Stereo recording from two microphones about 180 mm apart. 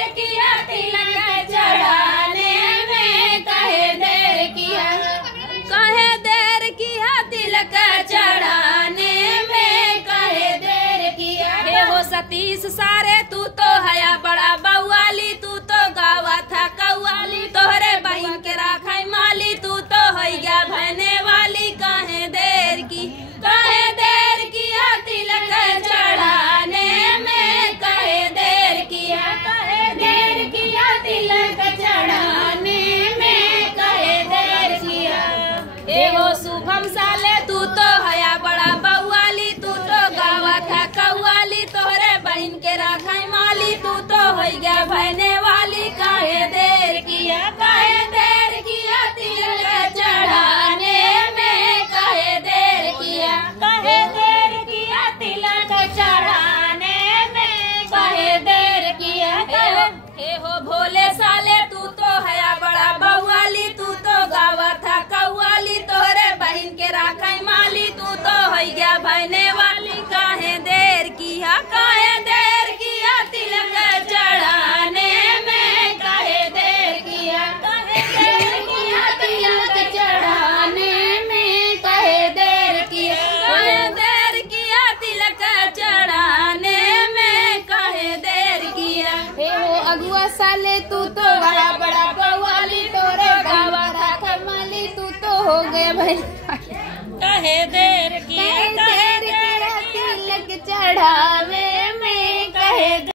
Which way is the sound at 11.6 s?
15° right (ahead or behind).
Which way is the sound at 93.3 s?
25° right (ahead or behind).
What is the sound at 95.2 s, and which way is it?
Music, 25° right (ahead or behind).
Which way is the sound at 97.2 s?
65° right (ahead or behind).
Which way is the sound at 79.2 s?
75° right (ahead or behind).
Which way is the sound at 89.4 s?
20° right (ahead or behind).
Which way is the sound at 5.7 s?
5° left (ahead or behind).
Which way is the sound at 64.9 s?
15° left (ahead or behind).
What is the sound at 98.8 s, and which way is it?
Yodeling, 70° right (ahead or behind).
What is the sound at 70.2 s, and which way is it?
Music, 5° left (ahead or behind).